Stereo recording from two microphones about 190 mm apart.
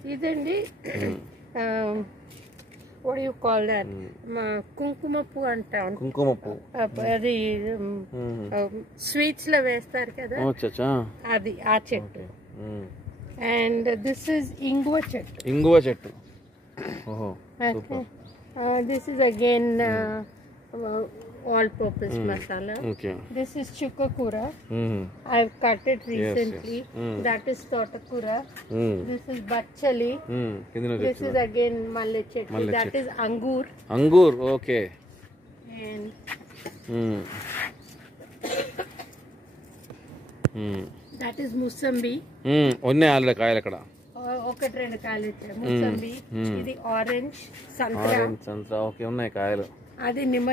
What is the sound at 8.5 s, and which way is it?
A woman's voice, 50° right (ahead or behind).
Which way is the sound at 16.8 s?
15° left (ahead or behind).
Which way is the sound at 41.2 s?
65° left (ahead or behind).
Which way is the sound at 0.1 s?
55° right (ahead or behind).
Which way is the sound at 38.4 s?
45° left (ahead or behind).